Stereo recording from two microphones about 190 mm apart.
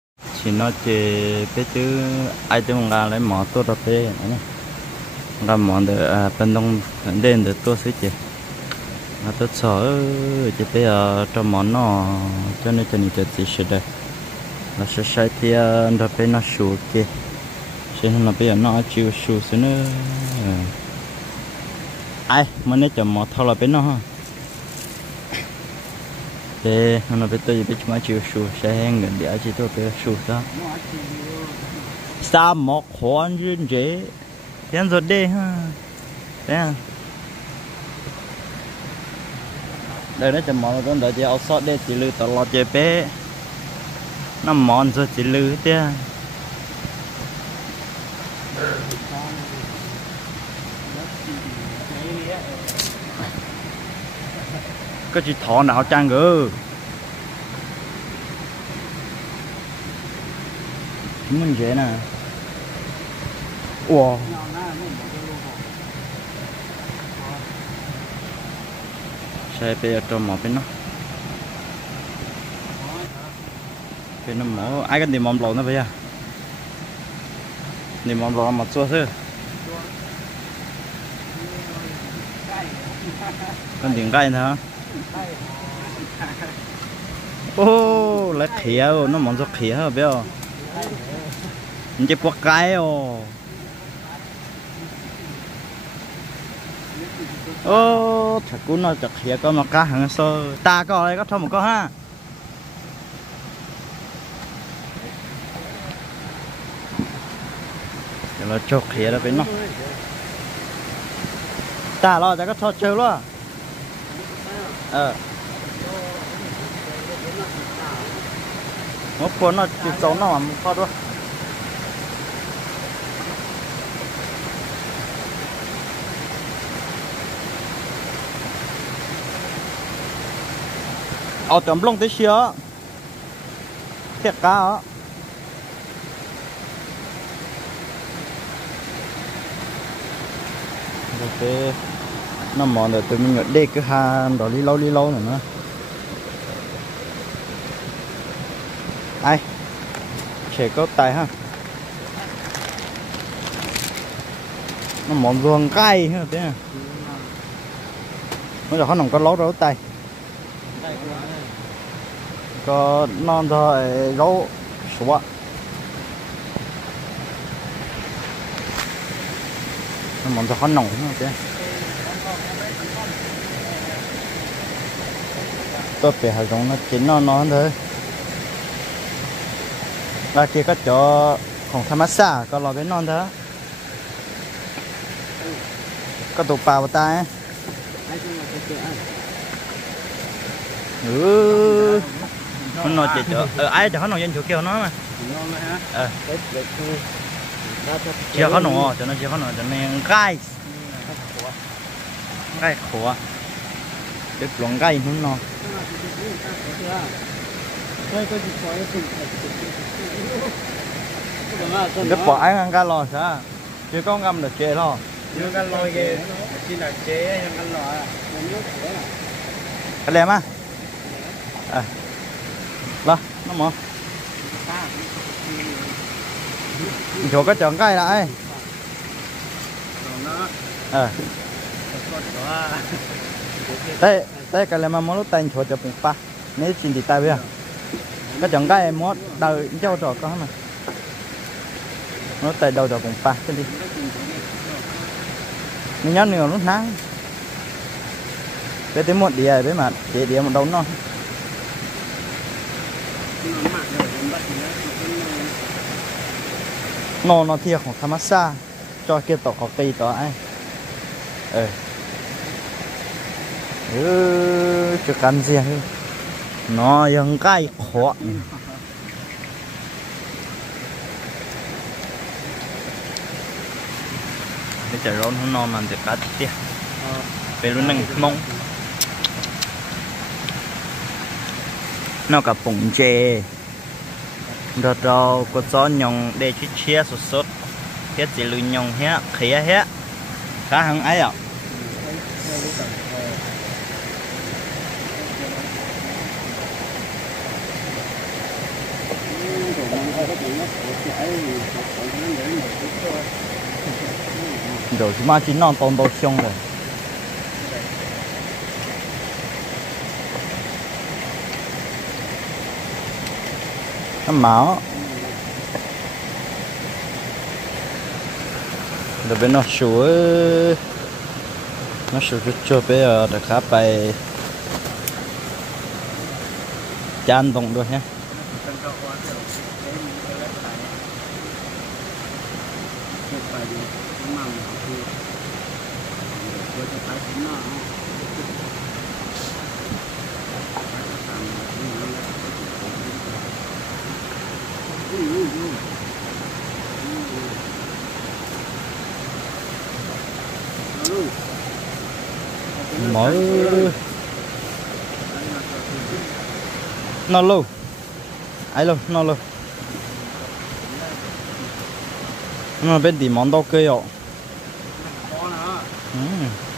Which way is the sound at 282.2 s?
10° right (ahead or behind).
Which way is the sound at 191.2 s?
Centre (ahead or behind).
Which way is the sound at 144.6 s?
20° left (ahead or behind).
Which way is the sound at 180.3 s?
20° left (ahead or behind).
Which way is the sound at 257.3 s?
Centre (ahead or behind).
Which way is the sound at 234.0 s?
10° right (ahead or behind).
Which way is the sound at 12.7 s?
25° left (ahead or behind).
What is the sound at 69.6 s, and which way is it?
Speech, 5° right (ahead or behind).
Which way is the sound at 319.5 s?
5° right (ahead or behind).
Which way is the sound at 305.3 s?
20° right (ahead or behind).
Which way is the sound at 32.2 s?
30° left (ahead or behind).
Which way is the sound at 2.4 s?
Centre (ahead or behind).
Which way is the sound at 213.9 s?
25° right (ahead or behind).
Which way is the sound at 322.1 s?
5° right (ahead or behind).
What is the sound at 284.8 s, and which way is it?
Speech, 15° right (ahead or behind).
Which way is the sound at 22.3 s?
25° left (ahead or behind).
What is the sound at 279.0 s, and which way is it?
Clock, 5° right (ahead or behind).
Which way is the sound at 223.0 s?
25° right (ahead or behind).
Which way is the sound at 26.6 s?
30° left (ahead or behind).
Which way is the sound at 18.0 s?
30° left (ahead or behind).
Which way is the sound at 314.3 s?
15° right (ahead or behind).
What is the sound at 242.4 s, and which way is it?
Speech, 10° right (ahead or behind).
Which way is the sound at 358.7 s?
Centre (ahead or behind).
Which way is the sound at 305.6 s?
20° right (ahead or behind).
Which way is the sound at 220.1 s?
Centre (ahead or behind).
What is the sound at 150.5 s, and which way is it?
Speech, 10° left (ahead or behind).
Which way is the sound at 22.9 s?
35° left (ahead or behind).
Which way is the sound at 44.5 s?
10° right (ahead or behind).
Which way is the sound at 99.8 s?
5° left (ahead or behind).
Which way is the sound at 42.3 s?
10° right (ahead or behind).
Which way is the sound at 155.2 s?
15° left (ahead or behind).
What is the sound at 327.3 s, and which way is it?
Speech, centre (ahead or behind).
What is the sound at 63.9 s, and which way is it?
Speech, 15° left (ahead or behind).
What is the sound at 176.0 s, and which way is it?
Speech, 25° left (ahead or behind).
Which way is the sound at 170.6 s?
10° left (ahead or behind).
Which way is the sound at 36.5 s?
10° left (ahead or behind).